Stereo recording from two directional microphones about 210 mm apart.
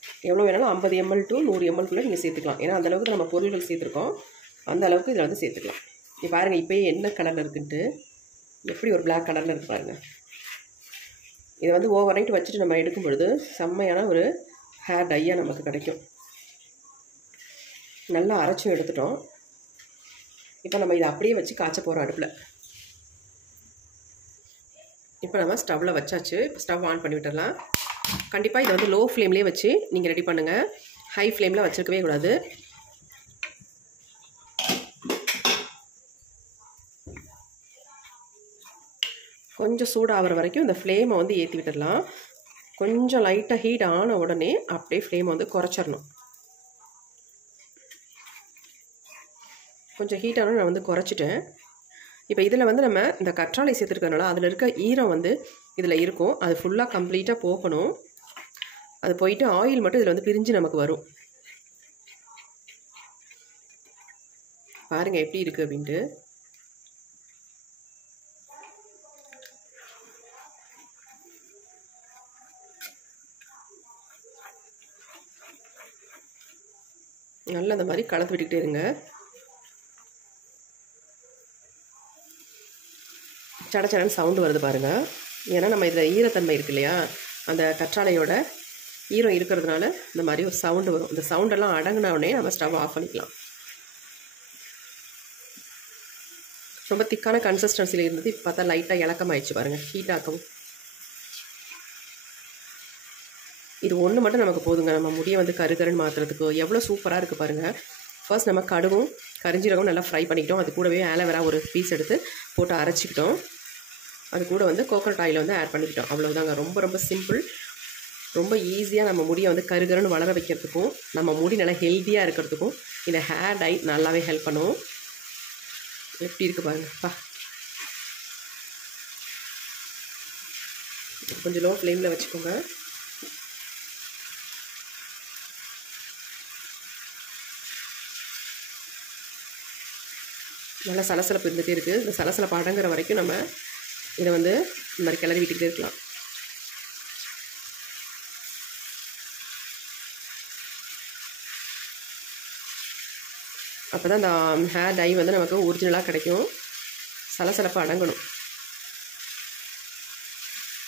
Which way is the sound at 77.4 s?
45° right (ahead or behind).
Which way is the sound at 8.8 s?
40° right (ahead or behind).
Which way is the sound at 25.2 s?
45° right (ahead or behind).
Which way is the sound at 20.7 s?
30° right (ahead or behind).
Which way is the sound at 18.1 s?
35° right (ahead or behind).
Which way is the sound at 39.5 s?
40° right (ahead or behind).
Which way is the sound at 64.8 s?
50° right (ahead or behind).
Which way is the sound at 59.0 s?
45° right (ahead or behind).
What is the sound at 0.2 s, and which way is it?
Speech, 35° right (ahead or behind).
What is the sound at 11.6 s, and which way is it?
Speech, 30° right (ahead or behind).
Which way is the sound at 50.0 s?
40° right (ahead or behind).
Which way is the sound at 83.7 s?
40° right (ahead or behind).